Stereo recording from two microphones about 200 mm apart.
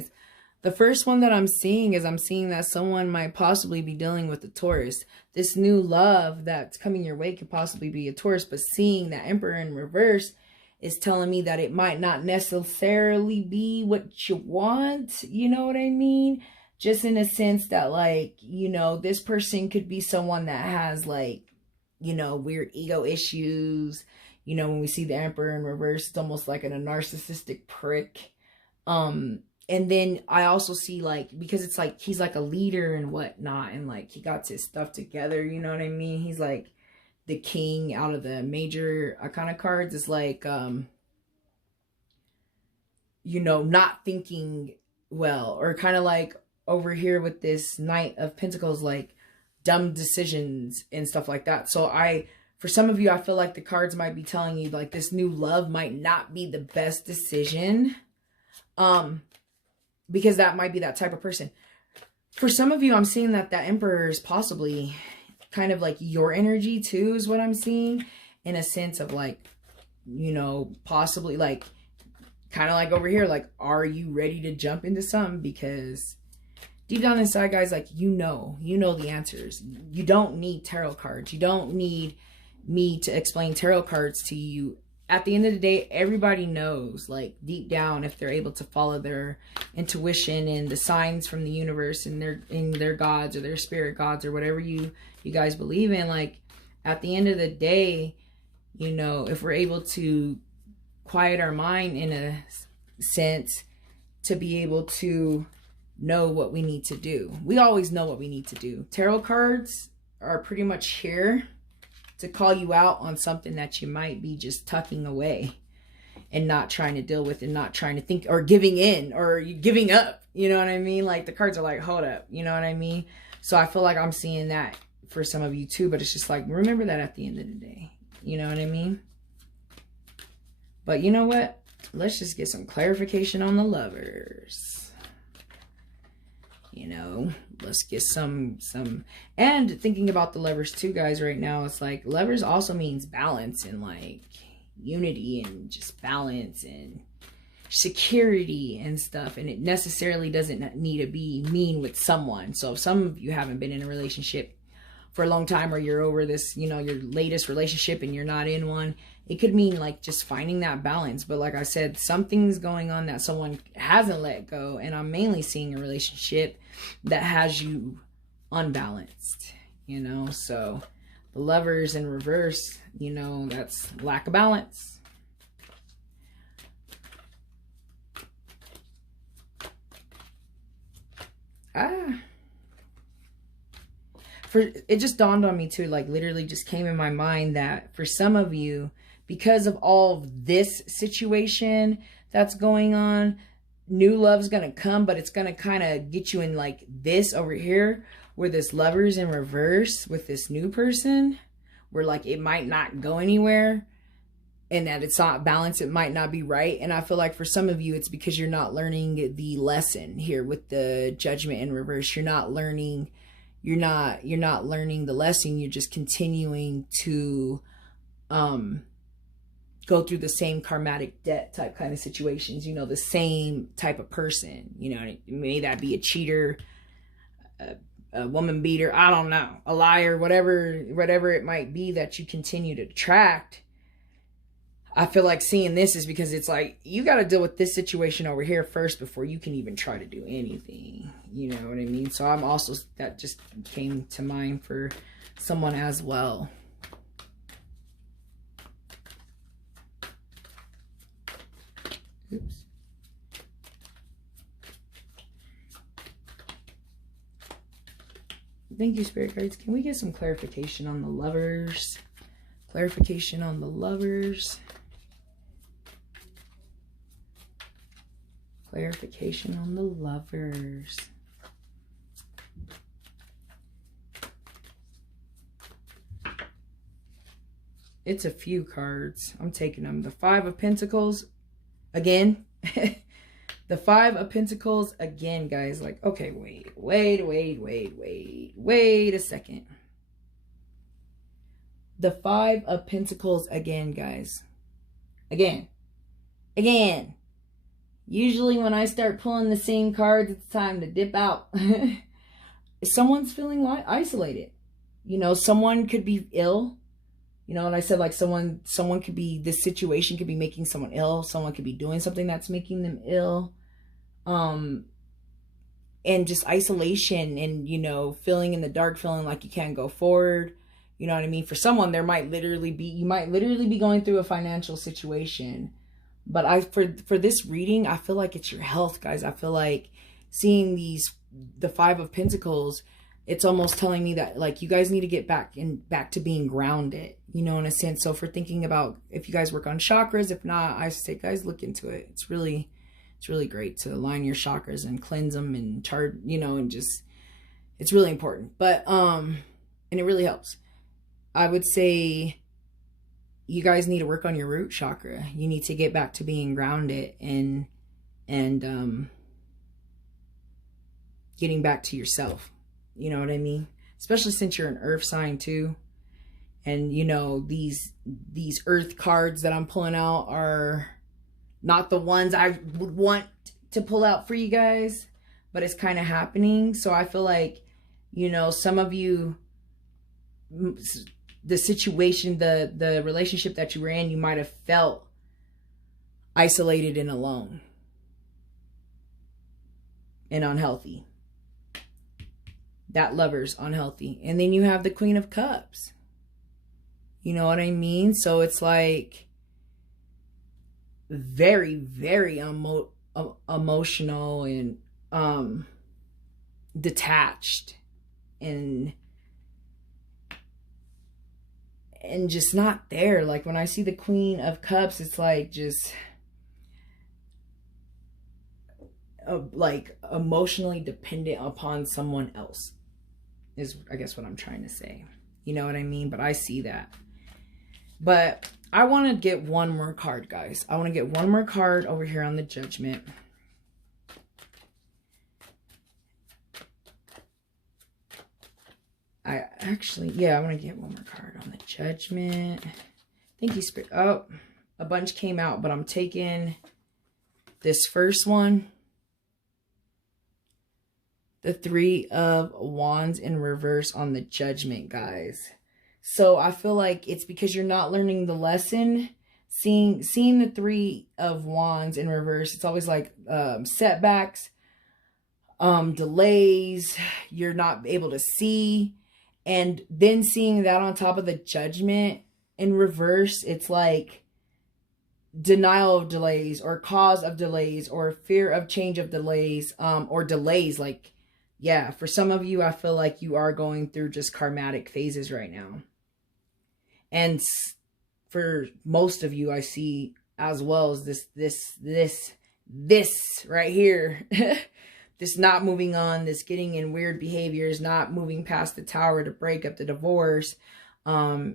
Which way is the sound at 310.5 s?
30° right (ahead or behind).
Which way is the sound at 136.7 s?
50° right (ahead or behind).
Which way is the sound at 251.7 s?
25° right (ahead or behind).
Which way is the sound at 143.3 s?
50° right (ahead or behind).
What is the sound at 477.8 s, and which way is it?
Speech, 40° right (ahead or behind).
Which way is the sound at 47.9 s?
50° right (ahead or behind).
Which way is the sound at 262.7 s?
50° right (ahead or behind).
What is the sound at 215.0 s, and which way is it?
Speech, 40° right (ahead or behind).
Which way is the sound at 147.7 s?
55° right (ahead or behind).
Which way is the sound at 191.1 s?
50° right (ahead or behind).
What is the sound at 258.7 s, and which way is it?
Speech, 50° right (ahead or behind).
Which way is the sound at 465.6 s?
40° right (ahead or behind).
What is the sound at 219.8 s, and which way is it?
Speech, 45° right (ahead or behind).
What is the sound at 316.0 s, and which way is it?
Speech, 35° right (ahead or behind).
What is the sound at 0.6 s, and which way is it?
A woman's voice, 45° right (ahead or behind).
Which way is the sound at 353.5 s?
45° right (ahead or behind).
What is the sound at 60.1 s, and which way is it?
Speech, 45° right (ahead or behind).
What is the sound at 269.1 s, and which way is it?
Speech, 55° right (ahead or behind).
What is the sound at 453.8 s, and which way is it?
Speech, 50° right (ahead or behind).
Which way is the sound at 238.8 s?
50° right (ahead or behind).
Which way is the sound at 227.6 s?
45° right (ahead or behind).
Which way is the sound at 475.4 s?
40° right (ahead or behind).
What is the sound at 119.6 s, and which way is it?
Speech, 50° right (ahead or behind).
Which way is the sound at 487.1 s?
50° right (ahead or behind).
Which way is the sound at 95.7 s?
50° right (ahead or behind).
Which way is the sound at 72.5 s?
45° right (ahead or behind).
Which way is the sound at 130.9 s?
50° right (ahead or behind).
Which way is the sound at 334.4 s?
40° right (ahead or behind).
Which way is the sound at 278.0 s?
50° right (ahead or behind).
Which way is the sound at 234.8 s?
55° right (ahead or behind).